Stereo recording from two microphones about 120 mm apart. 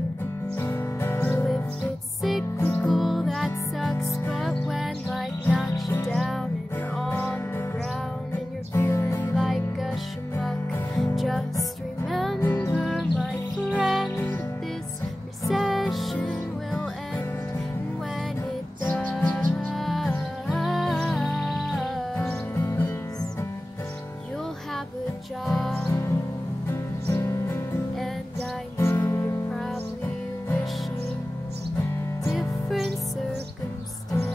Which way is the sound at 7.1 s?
20° left (ahead or behind).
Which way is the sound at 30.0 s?
20° left (ahead or behind).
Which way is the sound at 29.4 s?
5° left (ahead or behind).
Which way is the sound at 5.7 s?
25° left (ahead or behind).